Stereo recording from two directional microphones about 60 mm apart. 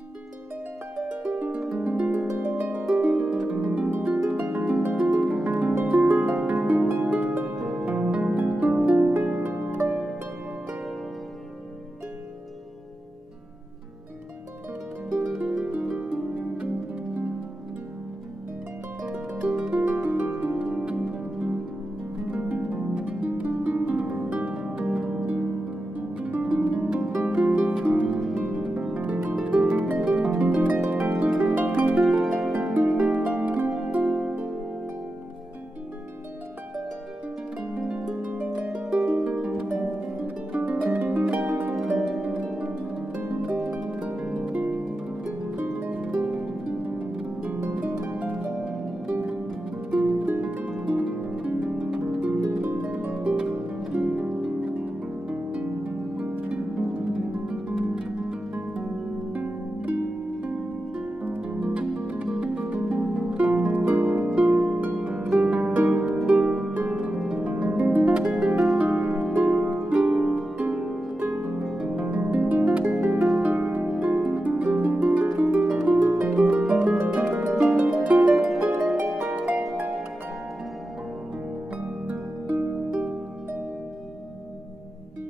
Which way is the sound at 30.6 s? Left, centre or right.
Right.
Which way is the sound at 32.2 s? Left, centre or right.
Centre.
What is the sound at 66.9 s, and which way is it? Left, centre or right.
Harp, centre.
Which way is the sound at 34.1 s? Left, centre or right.
Centre.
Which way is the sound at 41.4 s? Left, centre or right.
Centre.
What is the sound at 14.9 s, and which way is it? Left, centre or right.
Music, right.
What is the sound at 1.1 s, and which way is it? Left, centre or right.
Music, centre.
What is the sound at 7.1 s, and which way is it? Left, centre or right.
Music, right.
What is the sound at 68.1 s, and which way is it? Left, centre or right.
Music, centre.